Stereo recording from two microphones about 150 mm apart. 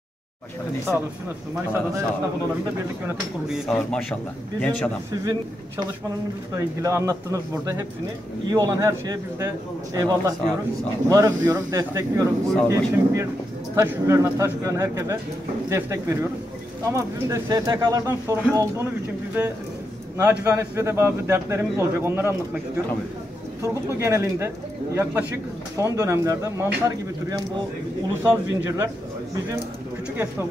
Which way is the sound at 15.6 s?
20° right (ahead or behind).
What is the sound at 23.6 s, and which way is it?
A man's voice, 20° right (ahead or behind).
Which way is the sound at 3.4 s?
Centre (ahead or behind).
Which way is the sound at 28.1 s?
15° right (ahead or behind).